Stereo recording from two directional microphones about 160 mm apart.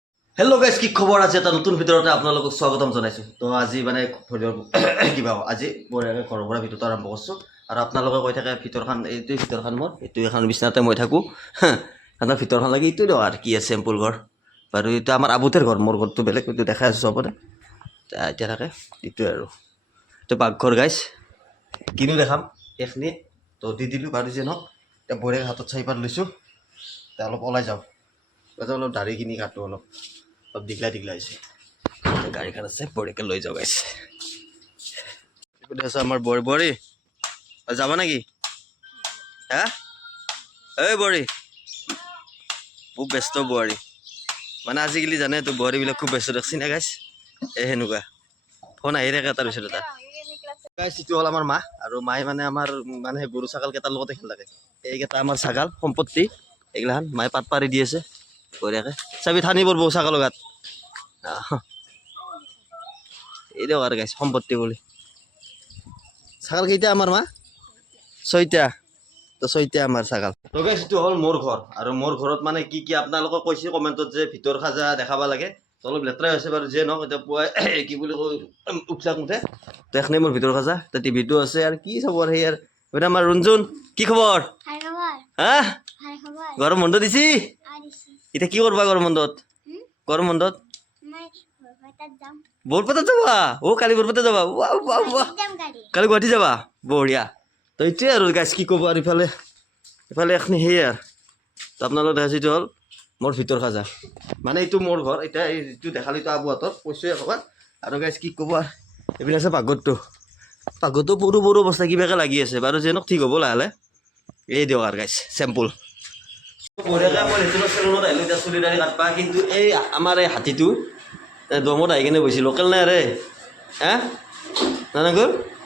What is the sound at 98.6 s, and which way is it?
Speech, 40° left (ahead or behind).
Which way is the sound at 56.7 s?
Centre (ahead or behind).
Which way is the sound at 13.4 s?
Centre (ahead or behind).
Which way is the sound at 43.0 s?
Centre (ahead or behind).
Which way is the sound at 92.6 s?
5° left (ahead or behind).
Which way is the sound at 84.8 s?
5° right (ahead or behind).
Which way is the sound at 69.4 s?
30° left (ahead or behind).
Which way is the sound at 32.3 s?
5° left (ahead or behind).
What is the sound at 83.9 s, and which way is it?
Speech, 5° left (ahead or behind).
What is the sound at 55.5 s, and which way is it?
Speech, 10° left (ahead or behind).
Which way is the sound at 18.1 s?
Centre (ahead or behind).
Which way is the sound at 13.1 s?
10° left (ahead or behind).